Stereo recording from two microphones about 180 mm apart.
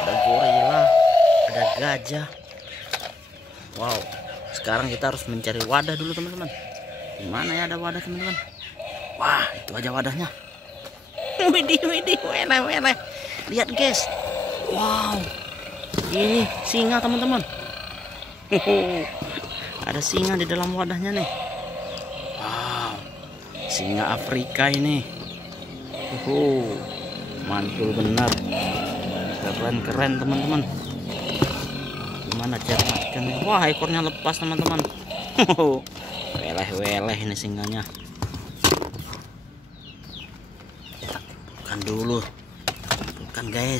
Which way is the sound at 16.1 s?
5° right (ahead or behind).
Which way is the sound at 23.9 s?
5° right (ahead or behind).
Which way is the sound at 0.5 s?
5° left (ahead or behind).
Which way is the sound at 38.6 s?
30° right (ahead or behind).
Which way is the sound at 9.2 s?
15° right (ahead or behind).